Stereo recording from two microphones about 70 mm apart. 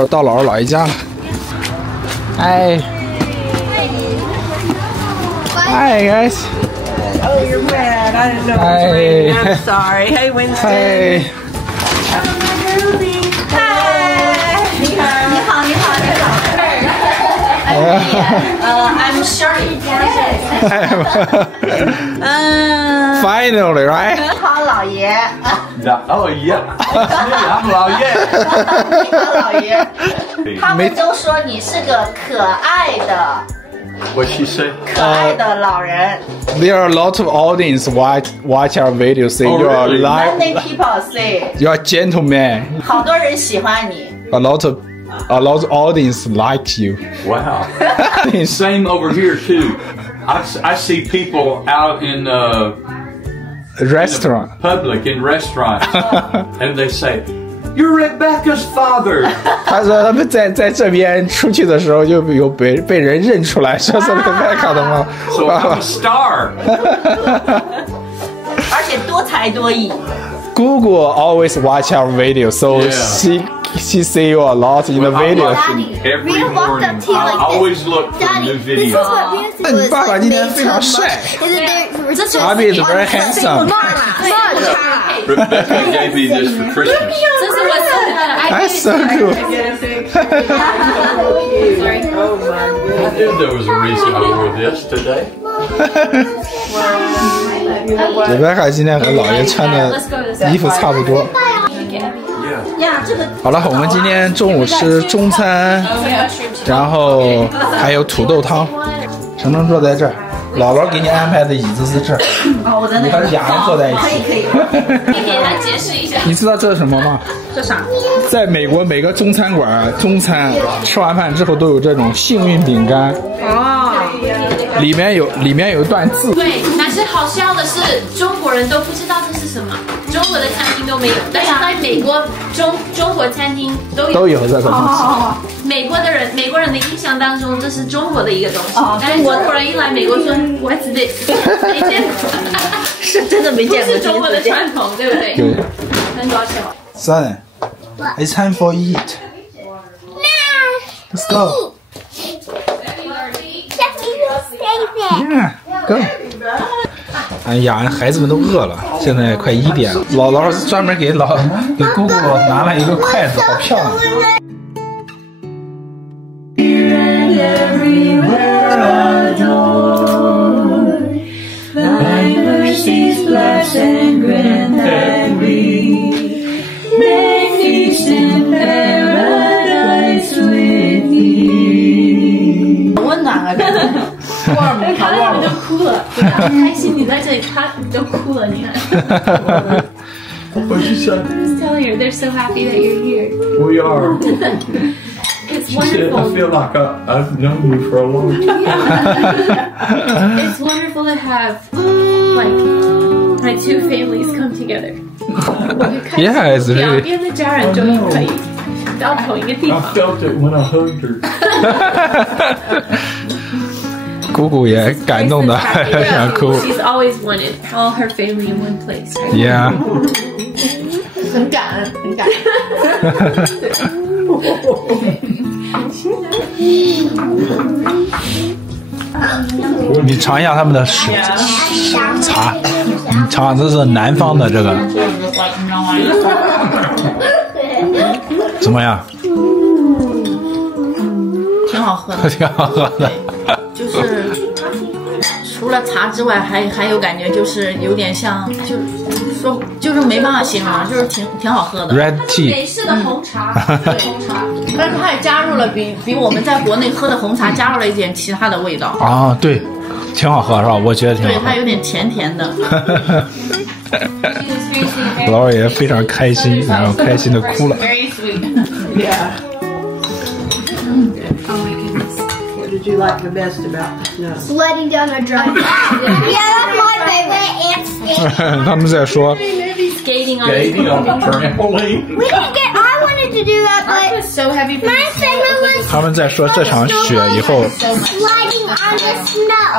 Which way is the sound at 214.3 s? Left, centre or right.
Centre.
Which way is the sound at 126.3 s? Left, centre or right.
Centre.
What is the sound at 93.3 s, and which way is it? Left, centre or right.
Speech, centre.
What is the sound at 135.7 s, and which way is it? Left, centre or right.
A woman's voice, centre.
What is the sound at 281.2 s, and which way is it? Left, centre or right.
Speech, centre.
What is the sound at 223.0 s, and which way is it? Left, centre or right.
Speech, left.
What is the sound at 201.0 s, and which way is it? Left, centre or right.
Speech, right.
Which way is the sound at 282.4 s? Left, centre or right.
Left.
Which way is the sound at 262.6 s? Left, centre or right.
Centre.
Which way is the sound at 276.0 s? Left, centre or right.
Left.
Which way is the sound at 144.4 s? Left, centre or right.
Centre.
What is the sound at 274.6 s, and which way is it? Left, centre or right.
A woman's voice, right.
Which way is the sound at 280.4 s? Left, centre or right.
Left.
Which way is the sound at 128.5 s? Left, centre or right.
Centre.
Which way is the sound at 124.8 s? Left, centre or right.
Right.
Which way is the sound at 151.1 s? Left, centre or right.
Centre.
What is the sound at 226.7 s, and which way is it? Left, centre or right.
Speech, centre.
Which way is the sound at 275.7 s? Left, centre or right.
Centre.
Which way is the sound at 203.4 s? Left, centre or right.
Right.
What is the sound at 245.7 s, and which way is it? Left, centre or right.
A woman's voice, centre.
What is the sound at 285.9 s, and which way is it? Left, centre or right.
Speech, left.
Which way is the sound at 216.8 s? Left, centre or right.
Right.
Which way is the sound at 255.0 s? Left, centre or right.
Centre.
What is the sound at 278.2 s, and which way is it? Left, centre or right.
Speech, centre.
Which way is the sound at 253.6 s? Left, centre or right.
Centre.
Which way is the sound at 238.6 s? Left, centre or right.
Centre.